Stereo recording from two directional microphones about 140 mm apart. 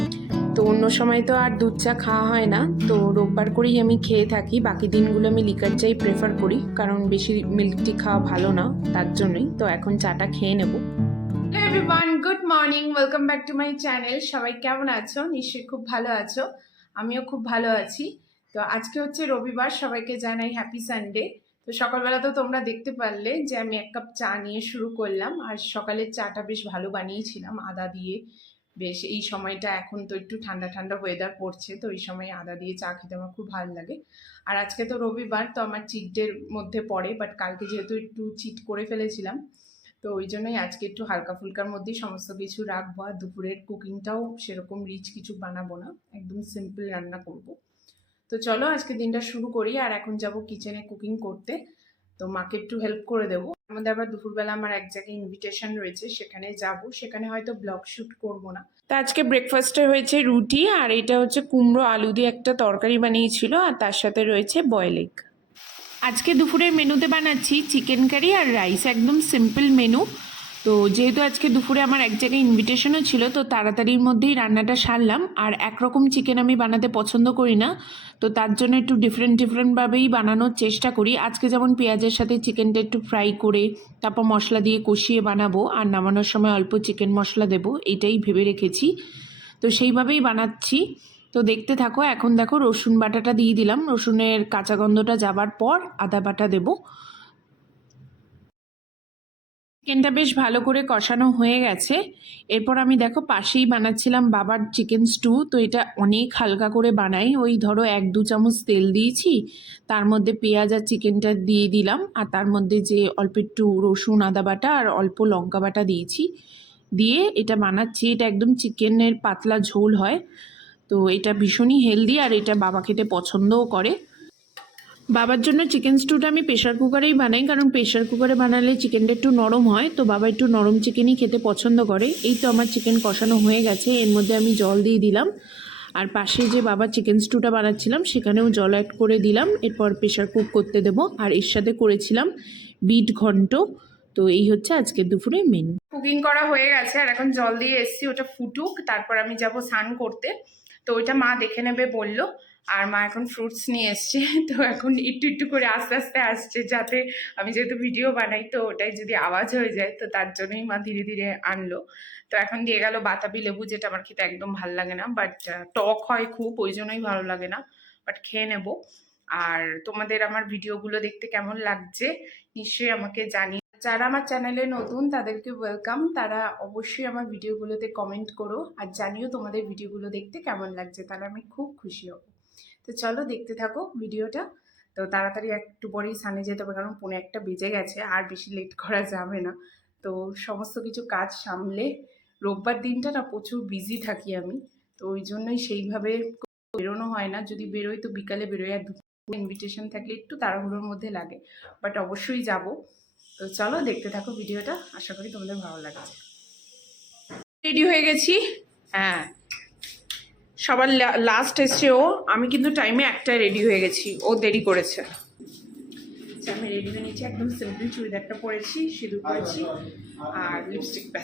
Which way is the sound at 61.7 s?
50° right (ahead or behind).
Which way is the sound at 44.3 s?
20° left (ahead or behind).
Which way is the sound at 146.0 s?
20° left (ahead or behind).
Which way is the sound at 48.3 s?
25° left (ahead or behind).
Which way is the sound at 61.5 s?
30° right (ahead or behind).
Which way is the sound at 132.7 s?
35° right (ahead or behind).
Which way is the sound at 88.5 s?
45° right (ahead or behind).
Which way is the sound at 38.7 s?
25° left (ahead or behind).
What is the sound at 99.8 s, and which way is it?
Speech, 50° right (ahead or behind).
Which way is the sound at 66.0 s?
65° right (ahead or behind).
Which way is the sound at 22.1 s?
25° left (ahead or behind).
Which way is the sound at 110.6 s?
45° right (ahead or behind).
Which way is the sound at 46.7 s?
25° left (ahead or behind).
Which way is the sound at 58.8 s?
60° right (ahead or behind).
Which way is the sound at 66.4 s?
55° right (ahead or behind).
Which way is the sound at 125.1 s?
55° right (ahead or behind).